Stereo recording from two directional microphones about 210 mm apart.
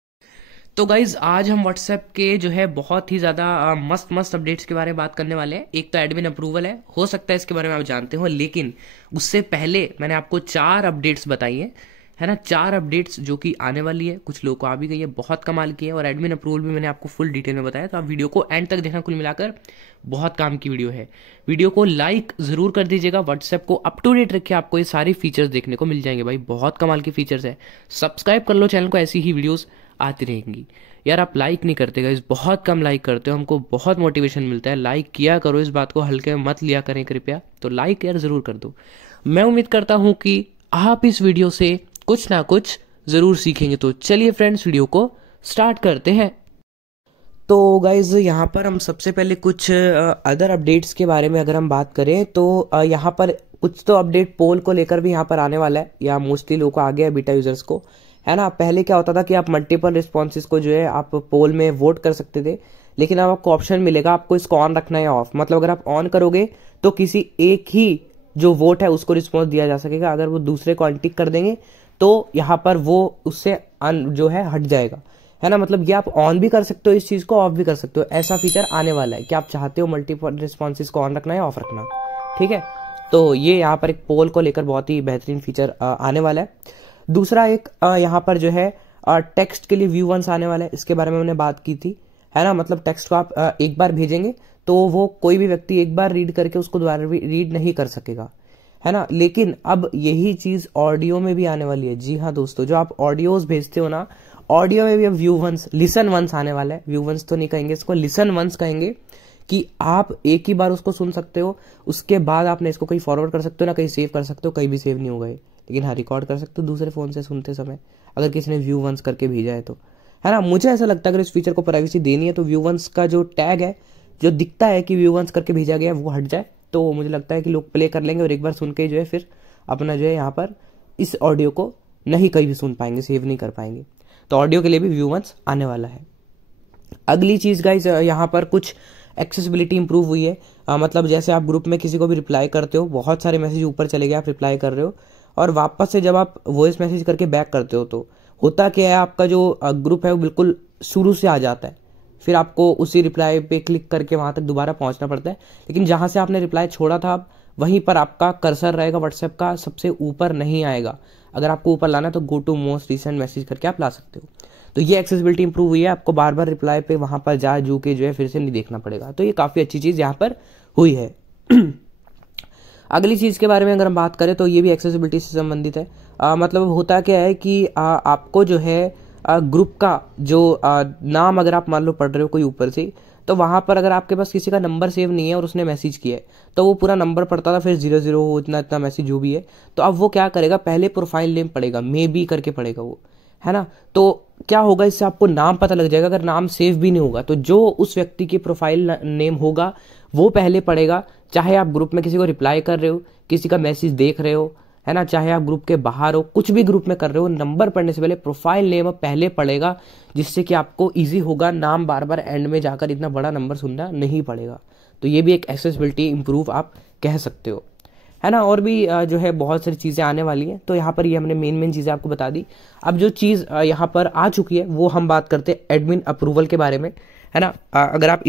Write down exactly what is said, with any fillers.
तो गाइज आज हम व्हाट्सएप के जो है बहुत ही ज़्यादा मस्त मस्त अपडेट्स के बारे में बात करने वाले हैं। एक तो एडमिन अप्रूवल है, हो सकता है इसके बारे में आप जानते हो, लेकिन उससे पहले मैंने आपको चार अपडेट्स बताई है है ना, चार अपडेट्स जो कि आने वाली है, कुछ लोगों को आ भी गई है, बहुत कमाल की है। और एडमिन अप्रूवल भी मैंने आपको फुल डिटेल में बताया, तो आप वीडियो को एंड तक देखना, कुल मिलाकर बहुत काम की वीडियो है। वीडियो को लाइक जरूर कर दीजिएगा, व्हाट्सएप को अप टू डेट रखिए, आपको ये सारी फीचर्स देखने को मिल जाएंगे भाई, बहुत कमाल के फीचर्स है। सब्सक्राइब कर लो चैनल को, ऐसी ही वीडियोस आती रहेंगी। यार आप लाइक नहीं करते गाइस, बहुत कम लाइक करते हो, हमको बहुत मोटिवेशन मिलता है। लाइक किया करो, इस बात को हल्के में मत लिया करें कृपया, तो लाइक यार जरूर कर दो। मैं उम्मीद करता हूं कि आप इस वीडियो से कुछ ना कुछ जरूर सीखेंगे। तो चलिए फ्रेंड्स, वीडियो को स्टार्ट करते हैं। तो गाइज यहाँ पर हम सबसे पहले कुछ अदर अपडेट्स के बारे में अगर हम बात करें तो यहाँ पर कुछ तो अपडेट पोल को लेकर भी यहाँ पर आने वाला है, या मोस्टली लोगों को आ गया है बीटा यूजर्स को, है ना। पहले क्या होता था कि आप मल्टीपल रिस्पॉन्सेज को जो है आप पोल में वोट कर सकते थे, लेकिन अब आपको ऑप्शन मिलेगा आपको इसको ऑन रखना है ऑफ। मतलब अगर आप ऑन करोगे तो किसी एक ही जो वोट है उसको रिस्पॉन्स दिया जा सकेगा, अगर वो दूसरे को अनटिक कर देंगे तो यहाँ पर वो उससे जो है हट जाएगा, है ना। मतलब ये आप ऑन भी कर सकते हो इस चीज को, ऑफ भी कर सकते हो। ऐसा फीचर आने वाला है कि आप चाहते हो मल्टीपल रिस्पॉन्सेज को ऑन रखना है ऑफ रखना, ठीक है। तो ये यहाँ पर एक पोल को लेकर बहुत ही बेहतरीन फीचर आने वाला है। दूसरा एक यहाँ पर जो है टेक्स्ट के लिए व्यू वंस आने वाला है, इसके बारे में मैंने बात की थी, है ना। मतलब टेक्स्ट को आप एक बार भेजेंगे तो वो कोई भी व्यक्ति एक बार रीड करके उसको दोबारा रीड नहीं कर सकेगा, है ना। लेकिन अब यही चीज ऑडियो में भी आने वाली है। जी हाँ दोस्तों, जो आप ऑडियोज भेजते हो ना, ऑडियो में भी अब व्यू वंस लिसन वंस आने वाला है। व्यू वंस तो नहीं कहेंगे इसको, लिसन वंस कहेंगे, कि आप एक ही बार उसको सुन सकते हो, उसके बाद आपने इसको कहीं फॉरवर्ड कर सकते हो ना, कहीं सेव कर सकते हो, कहीं भी सेव नहीं होगा, लेकिन हाँ रिकॉर्ड कर सकते हो दूसरे फोन से सुनते समय, अगर किसी ने व्यू वंस करके भेजा है तो, है ना। मुझे ऐसा लगता है अगर इस फीचर को प्राइवेसी देनी है तो व्यू वंस का जो टैग है, जो दिखता है कि व्यू वंस करके भेजा गया, वो हट जाए, तो मुझे लगता है कि लोग प्ले कर लेंगे और एक बार सुन के जो है फिर अपना जो है यहाँ पर इस ऑडियो को नहीं कहीं भी सुन पाएंगे, सेव नहीं कर पाएंगे। तो ऑडियो के लिए भी व्यू वंस आने वाला है। अगली चीज गाइज, यहाँ पर कुछ एक्सेसिबिलिटी इंप्रूव हुई है। आ, मतलब जैसे आप ग्रुप में किसी को भी रिप्लाई करते हो, बहुत सारे मैसेज ऊपर चले गए, आप रिप्लाई कर रहे हो, और वापस से जब आप वॉइस मैसेज करके बैक करते हो तो होता क्या है, आपका जो ग्रुप है वो बिल्कुल शुरू से आ जाता है, फिर आपको उसी रिप्लाई पे क्लिक करके वहां तक दोबारा पहुंचना पड़ता है। लेकिन जहां से आपने रिप्लाई छोड़ा था वहीं पर आपका कर्सर रहेगा, व्हाट्सएप का सबसे ऊपर नहीं आएगा। अगर आपको ऊपर लाना है तो go to most recent message करके आप ला सकते हो। तो ये एक्सेसिबिलिटी इंप्रूव हुई है, आपको बार बार रिप्लाई पे वहां पर जा जू के जो है फिर से नहीं देखना पड़ेगा। तो ये काफी अच्छी चीज यहाँ पर हुई है। अगली चीज के बारे में अगर हम बात करें तो ये भी एक्सेसिबिलिटी से संबंधित है। आ, मतलब होता क्या है कि आ, आपको जो है आ, ग्रुप का जो आ, नाम अगर आप मान लो पढ़ रहे हो कोई ऊपर से, तो वहां पर अगर आपके पास किसी का नंबर सेव नहीं है और उसने मैसेज किया है तो वो पूरा नंबर पढ़ता था, फिर जीरो जीरो हो इतना इतना मैसेज जो भी है, तो अब वो क्या करेगा, पहले प्रोफाइल नेम पड़ेगा, मे बी करके पड़ेगा वो, है ना। तो क्या होगा, इससे आपको नाम पता लग जाएगा। अगर नाम सेव भी नहीं होगा तो जो उस व्यक्ति की प्रोफाइल नेम होगा वो पहले पड़ेगा, चाहे आप ग्रुप में किसी को रिप्लाई कर रहे हो, किसी का मैसेज देख रहे हो, है ना, चाहे आप ग्रुप के बाहर हो, कुछ भी ग्रुप में कर रहे हो, नंबर पढ़ने से पहले प्रोफाइल नेम पहले पड़ेगा, जिससे कि आपको इजी होगा, नाम बार बार एंड में जाकर इतना बड़ा नंबर सुनना नहीं पड़ेगा। तो ये भी एक एक्सेसिबिलिटी इंप्रूव आप कह सकते हो, है ना। और भी जो है बहुत सारी चीजें आने वाली हैं, तो यहाँ पर ये हमने मेन मेन चीजें आपको बता दी। अब जो चीज यहाँ पर आ चुकी है वो हम बात करते हैं एडमिन अप्रूवल के बारे में, है ना। अगर आप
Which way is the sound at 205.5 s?
Centre (ahead or behind).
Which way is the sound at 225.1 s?
Centre (ahead or behind).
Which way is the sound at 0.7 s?
50° right (ahead or behind).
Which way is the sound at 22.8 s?
35° right (ahead or behind).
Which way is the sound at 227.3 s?
20° left (ahead or behind).